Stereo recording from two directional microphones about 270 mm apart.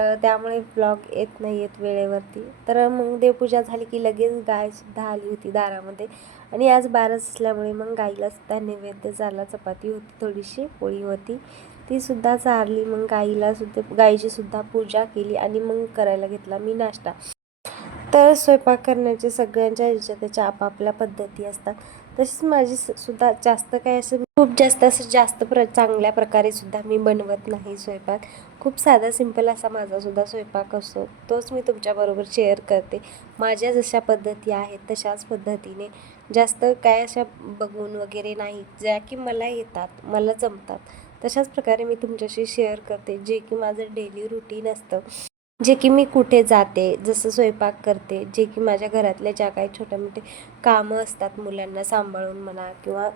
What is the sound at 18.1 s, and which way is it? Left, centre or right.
A woman's voice, right.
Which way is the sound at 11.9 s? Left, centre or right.
Right.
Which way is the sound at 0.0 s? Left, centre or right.
Right.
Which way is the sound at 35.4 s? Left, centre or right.
Right.